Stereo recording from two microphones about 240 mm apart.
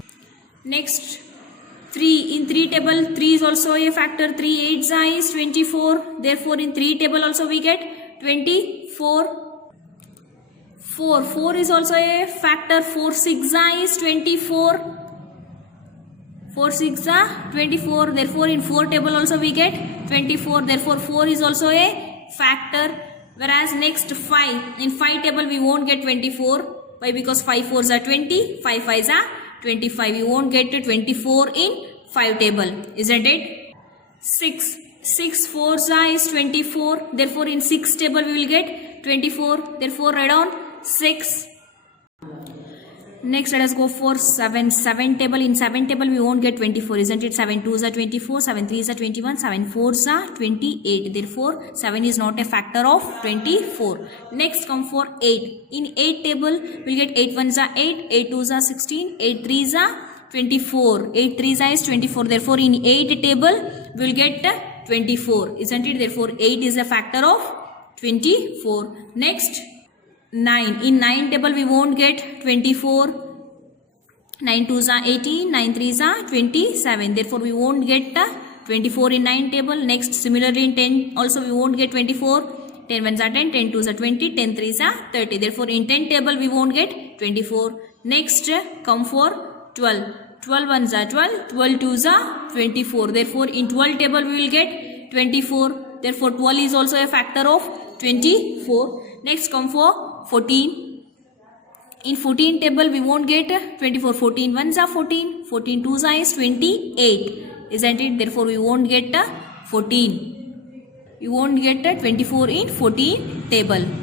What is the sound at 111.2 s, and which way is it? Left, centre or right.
A woman's voice, left.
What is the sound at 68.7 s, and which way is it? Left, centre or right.
A woman's voice, left.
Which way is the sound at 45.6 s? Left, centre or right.
Left.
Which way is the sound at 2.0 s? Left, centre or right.
Left.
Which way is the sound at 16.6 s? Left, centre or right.
Left.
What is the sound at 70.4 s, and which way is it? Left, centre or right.
A woman's voice, left.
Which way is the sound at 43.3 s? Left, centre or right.
Left.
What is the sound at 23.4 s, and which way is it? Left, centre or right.
A woman's voice, left.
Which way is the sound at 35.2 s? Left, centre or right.
Left.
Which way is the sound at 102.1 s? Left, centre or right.
Left.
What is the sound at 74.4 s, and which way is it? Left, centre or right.
A woman's voice, left.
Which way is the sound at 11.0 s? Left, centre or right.
Left.